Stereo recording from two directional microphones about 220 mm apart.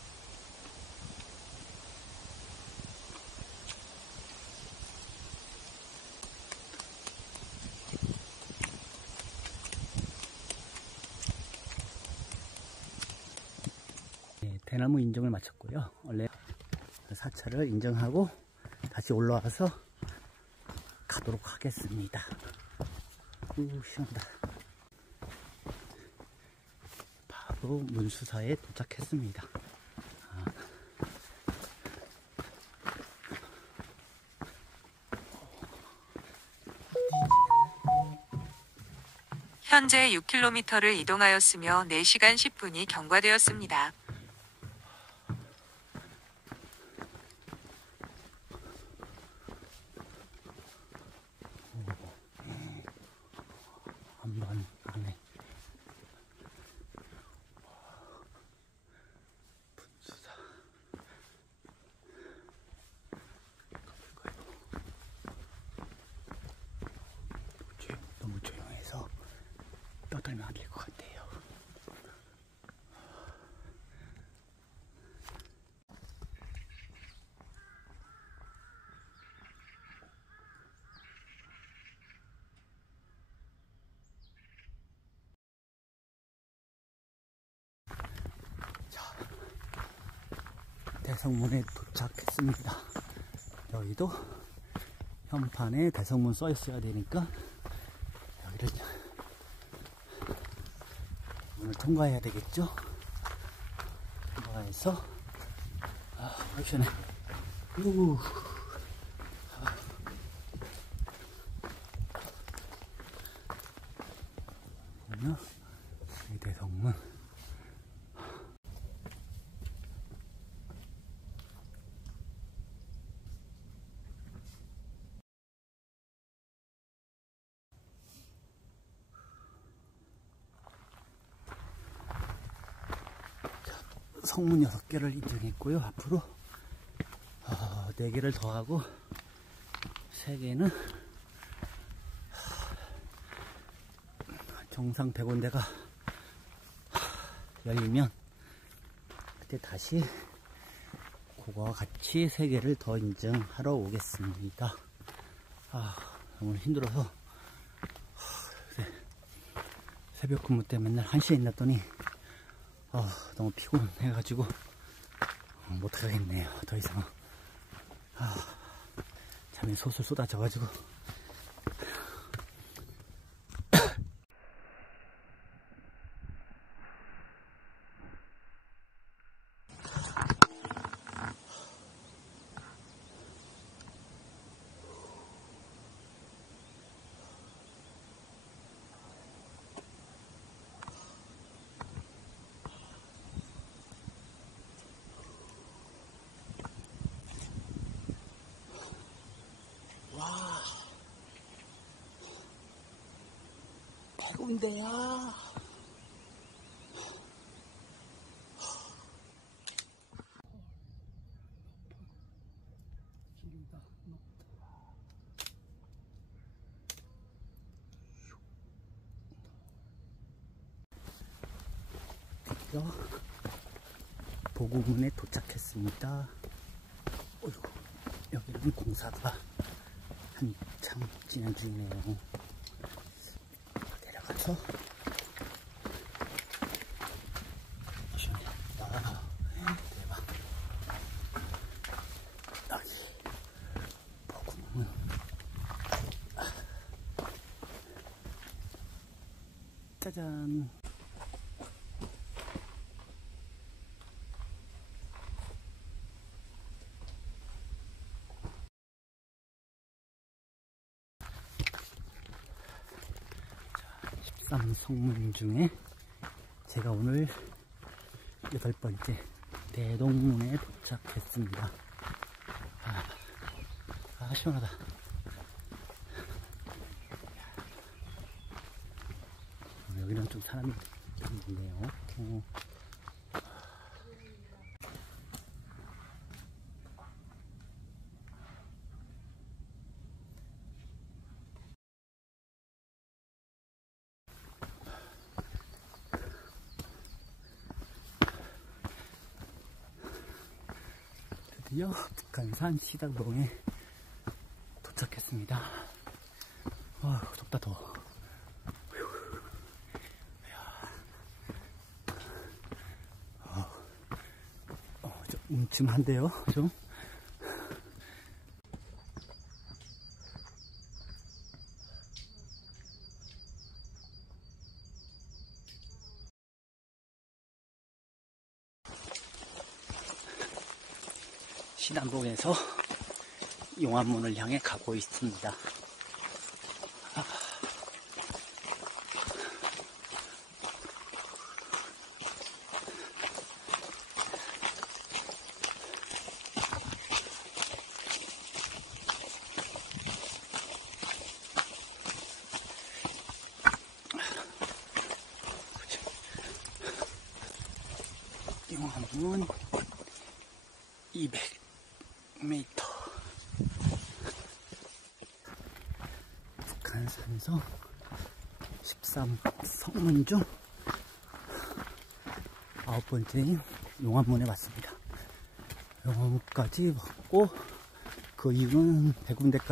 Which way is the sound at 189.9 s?
Centre (ahead or behind).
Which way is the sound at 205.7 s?
Centre (ahead or behind).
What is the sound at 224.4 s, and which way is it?
Speech, 10° left (ahead or behind).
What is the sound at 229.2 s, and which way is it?
Speech, 10° left (ahead or behind).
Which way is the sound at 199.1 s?
Centre (ahead or behind).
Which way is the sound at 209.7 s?
30° left (ahead or behind).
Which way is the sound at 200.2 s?
15° left (ahead or behind).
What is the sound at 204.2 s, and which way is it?
Speech, 20° left (ahead or behind).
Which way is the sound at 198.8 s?
15° left (ahead or behind).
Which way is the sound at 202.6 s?
Centre (ahead or behind).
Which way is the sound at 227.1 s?
15° left (ahead or behind).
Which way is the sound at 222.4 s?
10° left (ahead or behind).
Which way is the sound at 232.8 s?
10° left (ahead or behind).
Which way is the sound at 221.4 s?
5° left (ahead or behind).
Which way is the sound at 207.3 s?
Centre (ahead or behind).